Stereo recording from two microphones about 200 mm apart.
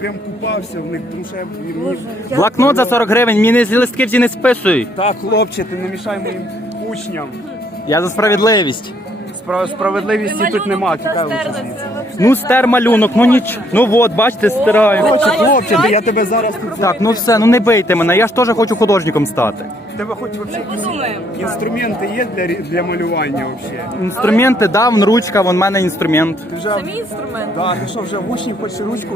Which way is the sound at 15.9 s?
35° left (ahead or behind).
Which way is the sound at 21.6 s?
45° left (ahead or behind).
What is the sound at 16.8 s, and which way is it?
Speech, 15° left (ahead or behind).